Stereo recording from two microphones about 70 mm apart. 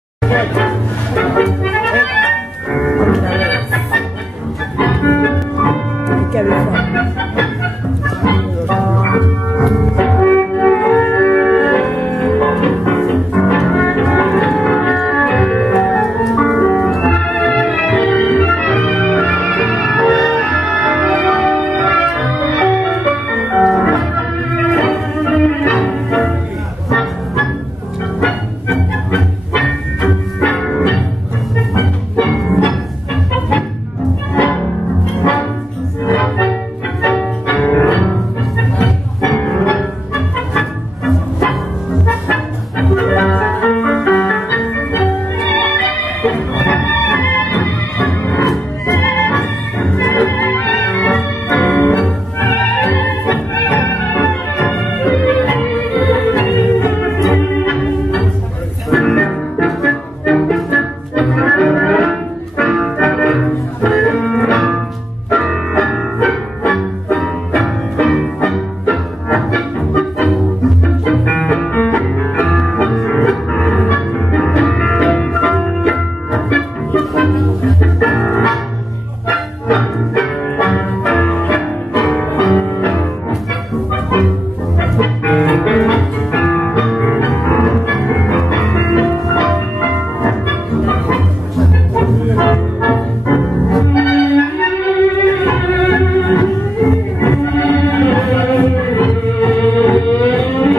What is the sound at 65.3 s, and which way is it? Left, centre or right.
Music, centre.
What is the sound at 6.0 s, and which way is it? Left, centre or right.
Music, centre.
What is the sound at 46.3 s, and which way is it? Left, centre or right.
Organ, left.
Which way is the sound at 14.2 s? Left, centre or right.
Centre.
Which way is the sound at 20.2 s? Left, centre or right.
Centre.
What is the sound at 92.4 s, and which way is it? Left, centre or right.
Music, centre.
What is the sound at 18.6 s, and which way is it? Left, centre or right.
Music, centre.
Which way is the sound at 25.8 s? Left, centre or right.
Centre.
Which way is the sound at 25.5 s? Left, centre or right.
Centre.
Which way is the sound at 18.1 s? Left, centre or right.
Centre.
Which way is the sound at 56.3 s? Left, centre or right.
Left.